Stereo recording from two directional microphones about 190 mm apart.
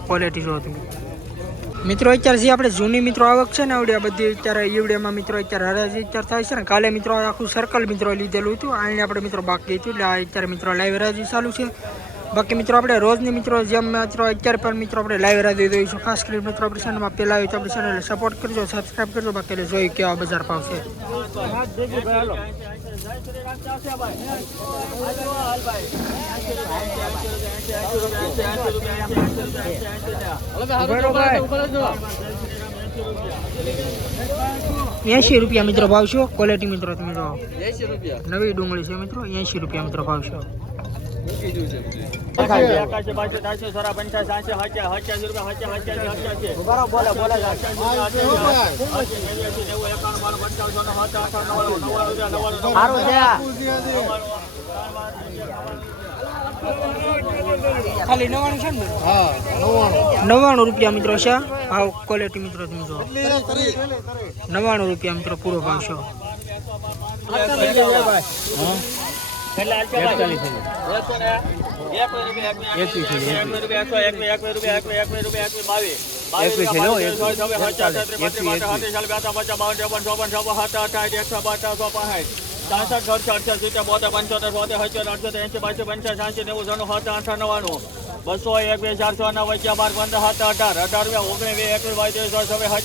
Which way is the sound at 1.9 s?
Centre (ahead or behind).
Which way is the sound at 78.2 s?
10° left (ahead or behind).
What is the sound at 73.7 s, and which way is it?
Speech, 15° left (ahead or behind).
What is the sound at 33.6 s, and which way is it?
Speech, centre (ahead or behind).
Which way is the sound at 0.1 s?
10° left (ahead or behind).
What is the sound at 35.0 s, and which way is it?
Speech, 10° left (ahead or behind).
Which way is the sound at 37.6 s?
50° left (ahead or behind).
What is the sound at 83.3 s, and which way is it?
Speech, 20° left (ahead or behind).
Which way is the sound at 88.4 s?
15° left (ahead or behind).